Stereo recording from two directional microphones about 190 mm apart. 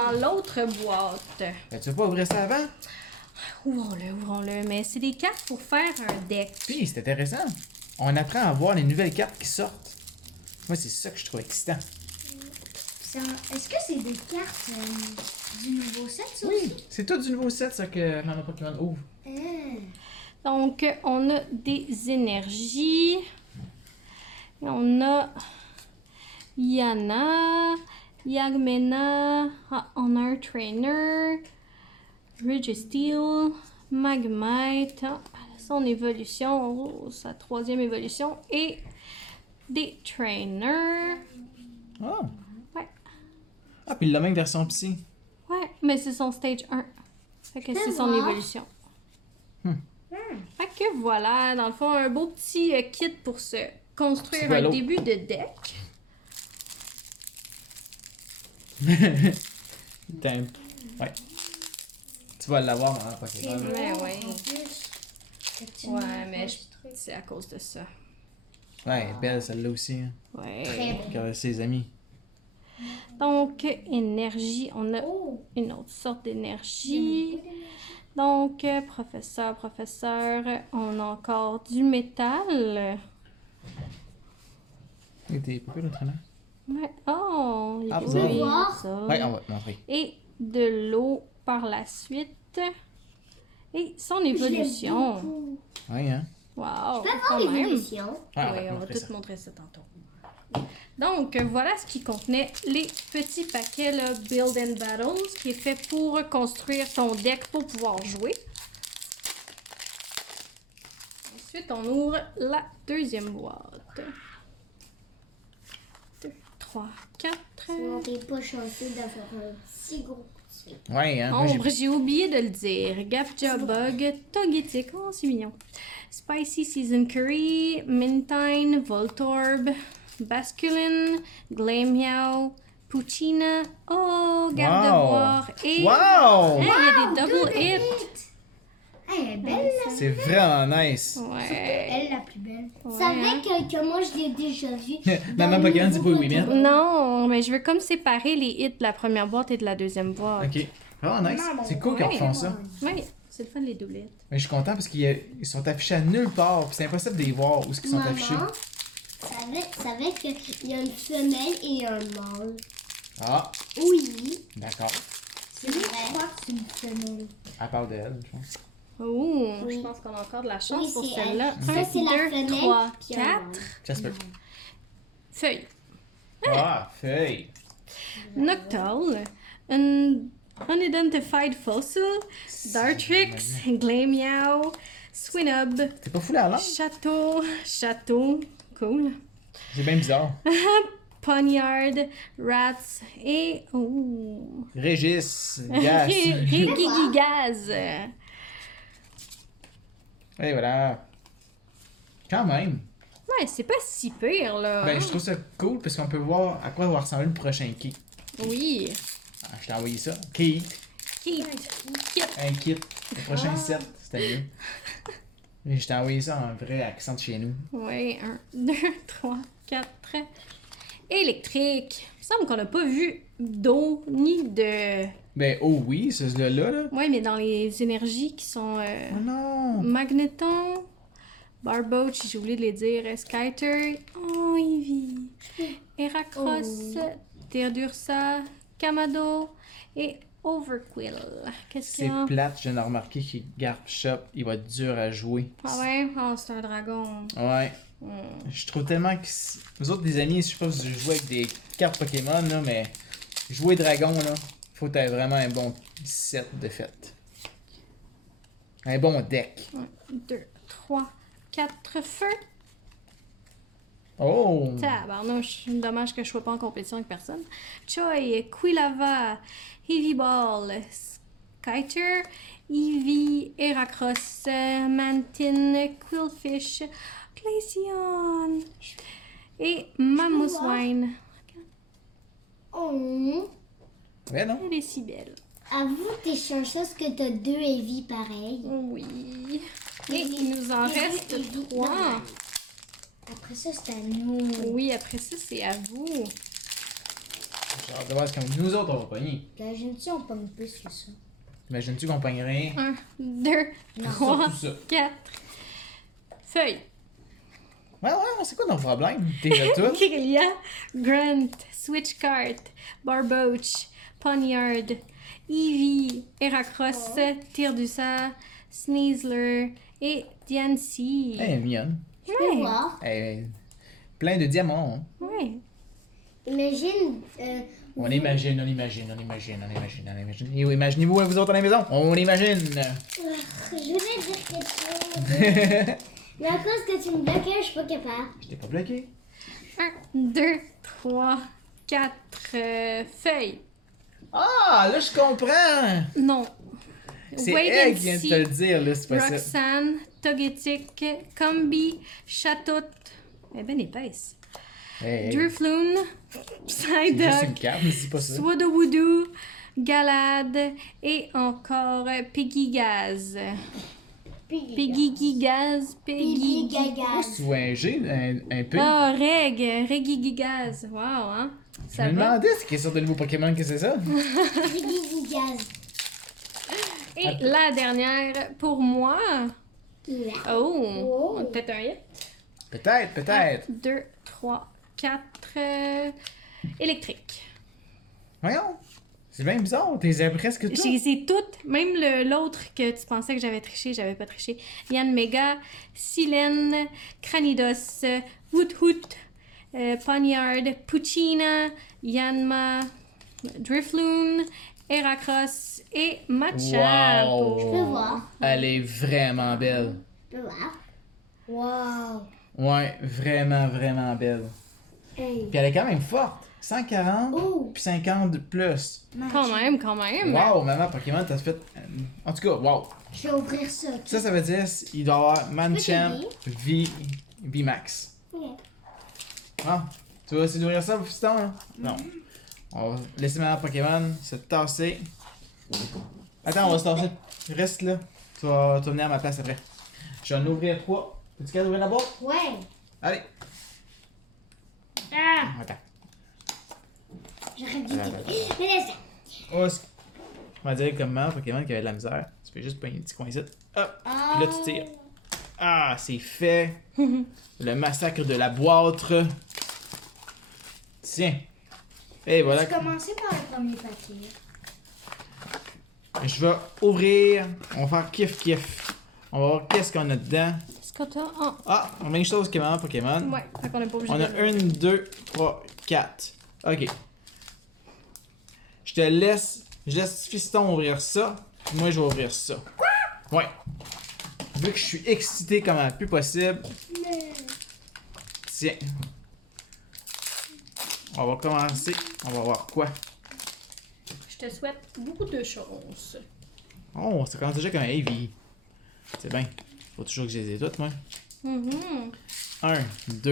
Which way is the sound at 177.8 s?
40° right (ahead or behind).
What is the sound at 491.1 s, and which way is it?
Speech, 45° left (ahead or behind).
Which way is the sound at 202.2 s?
50° left (ahead or behind).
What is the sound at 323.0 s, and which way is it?
Speech, 50° left (ahead or behind).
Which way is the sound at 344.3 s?
60° left (ahead or behind).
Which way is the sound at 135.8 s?
45° left (ahead or behind).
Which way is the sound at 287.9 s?
30° left (ahead or behind).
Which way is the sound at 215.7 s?
55° left (ahead or behind).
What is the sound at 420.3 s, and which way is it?
Speech, 55° left (ahead or behind).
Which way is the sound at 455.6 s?
40° left (ahead or behind).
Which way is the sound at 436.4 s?
40° left (ahead or behind).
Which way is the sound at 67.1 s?
40° right (ahead or behind).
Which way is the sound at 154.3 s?
55° left (ahead or behind).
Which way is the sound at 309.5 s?
45° right (ahead or behind).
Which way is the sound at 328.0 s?
55° left (ahead or behind).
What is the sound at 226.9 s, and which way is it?
Speech, 45° right (ahead or behind).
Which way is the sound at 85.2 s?
45° left (ahead or behind).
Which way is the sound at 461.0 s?
55° left (ahead or behind).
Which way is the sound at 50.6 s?
40° right (ahead or behind).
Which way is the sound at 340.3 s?
50° right (ahead or behind).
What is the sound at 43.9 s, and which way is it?
Speech, 35° left (ahead or behind).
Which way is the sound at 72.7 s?
30° right (ahead or behind).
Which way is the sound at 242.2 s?
50° left (ahead or behind).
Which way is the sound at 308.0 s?
50° left (ahead or behind).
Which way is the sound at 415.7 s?
45° left (ahead or behind).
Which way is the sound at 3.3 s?
50° right (ahead or behind).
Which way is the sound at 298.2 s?
55° left (ahead or behind).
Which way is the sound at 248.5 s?
50° left (ahead or behind).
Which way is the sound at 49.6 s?
50° left (ahead or behind).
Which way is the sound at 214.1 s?
45° right (ahead or behind).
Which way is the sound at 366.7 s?
25° left (ahead or behind).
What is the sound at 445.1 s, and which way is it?
Finger snapping, 55° left (ahead or behind).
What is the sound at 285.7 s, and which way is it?
A woman's voice, 30° left (ahead or behind).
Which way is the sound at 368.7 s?
30° right (ahead or behind).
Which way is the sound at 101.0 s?
55° right (ahead or behind).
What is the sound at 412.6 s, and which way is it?
Speech, 50° left (ahead or behind).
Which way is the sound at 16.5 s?
55° left (ahead or behind).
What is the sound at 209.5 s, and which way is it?
Speech, 55° left (ahead or behind).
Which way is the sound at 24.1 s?
35° right (ahead or behind).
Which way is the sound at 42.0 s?
40° left (ahead or behind).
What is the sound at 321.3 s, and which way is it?
Speech, 45° left (ahead or behind).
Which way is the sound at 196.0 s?
40° right (ahead or behind).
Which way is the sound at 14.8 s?
15° right (ahead or behind).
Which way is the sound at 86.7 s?
30° right (ahead or behind).